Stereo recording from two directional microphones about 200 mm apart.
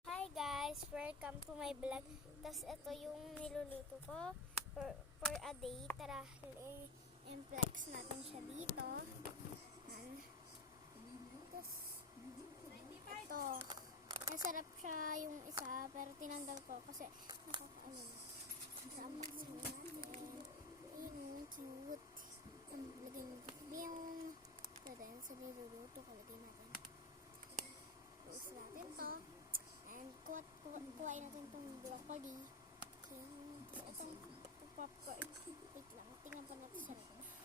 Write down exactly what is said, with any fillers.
Hi guys! Welcome to my vlog. Tapos ito yung niluluto ko for, for a day. Tara, i-flex natin siya dito. Tapos ito. Masarap siya yung isa pero tinanggal ko kasi nakakaalam. Masarap natin. Ayun, cute. Lagyan natin yung then sa niluluto ko. Lagyan natin. Tapos natin to. And kuha, kuha, kuhain natin itong broccoli. Okay. Itong popcorn. Wait lang. Tingnan pa natin sa rito.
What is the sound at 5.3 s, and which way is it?
Speech, centre (ahead or behind).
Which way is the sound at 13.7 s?
25° right (ahead or behind).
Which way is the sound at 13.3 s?
45° right (ahead or behind).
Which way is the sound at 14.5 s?
40° right (ahead or behind).